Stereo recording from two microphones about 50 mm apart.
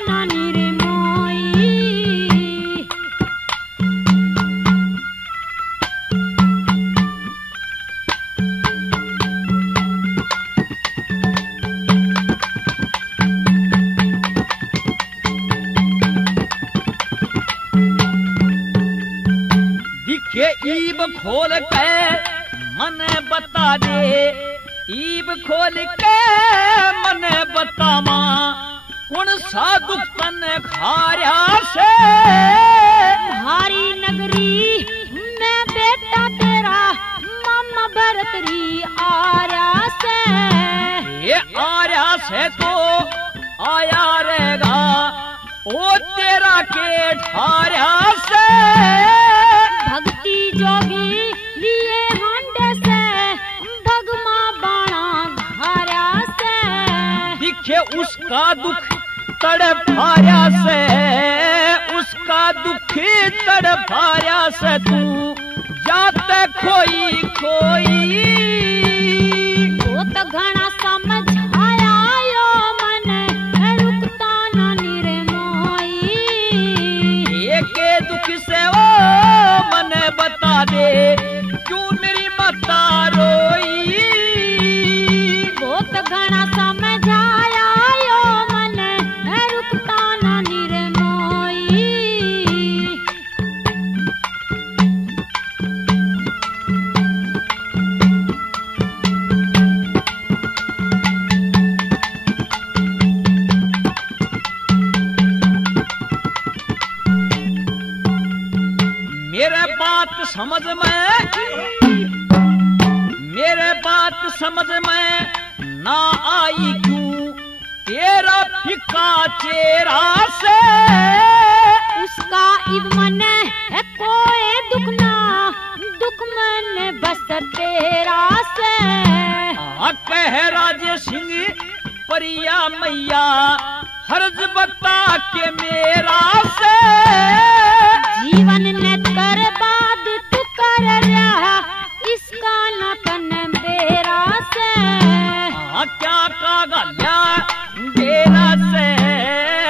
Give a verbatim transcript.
ईब खोल के मने बता दे, ईब खोल के मने बतावा कौन सा दुख तने खारिया से। हारी नगरी मैं बेटा तेरा मामा भरतरी आर्या से। ये आर्या से तो आया रहेगा ओ तेरा के ठारिया से। भक्ति जोगी लिए हांडे से भगमा बाणा घारा से। दिखे उसका दुख तड़पाया से, उसका दुखी तड़पाया से तू जाते खोई खोई। वो तो घना समझाया यो मने रुकता ना निरे मोई। एक दुख से ओ मने बता दे क्यों मेरी माता रोई। बहुत घना समझाया यो मने रुकता ना निरे मोई। मेरे बात समझ में, मेरे बात समझ में ना आई क्यों तेरा फिका चेहरा से। उसका इब मने है कोई दुख ना, दुख मने बस तेरा से। कह राजे सिंह परिया मैया फर्ज बता के मेरा से। जीवन ने कर बाद तू कर रहा इसका न तन बेरा से। क्या का गल्या बेरा से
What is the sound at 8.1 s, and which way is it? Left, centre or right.
Music, left.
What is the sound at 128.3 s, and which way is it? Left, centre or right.
Music, left.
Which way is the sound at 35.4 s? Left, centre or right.
Left.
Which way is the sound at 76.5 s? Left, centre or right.
Left.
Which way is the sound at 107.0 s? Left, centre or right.
Left.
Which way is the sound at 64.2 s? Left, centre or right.
Left.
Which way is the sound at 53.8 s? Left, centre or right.
Left.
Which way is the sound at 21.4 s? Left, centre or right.
Left.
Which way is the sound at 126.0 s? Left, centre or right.
Left.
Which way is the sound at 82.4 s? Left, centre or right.
Left.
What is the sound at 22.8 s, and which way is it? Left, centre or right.
Music, left.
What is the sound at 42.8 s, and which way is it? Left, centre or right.
Music, left.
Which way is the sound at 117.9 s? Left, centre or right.
Left.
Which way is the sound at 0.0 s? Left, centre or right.
Left.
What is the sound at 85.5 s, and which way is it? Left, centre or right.
Music, left.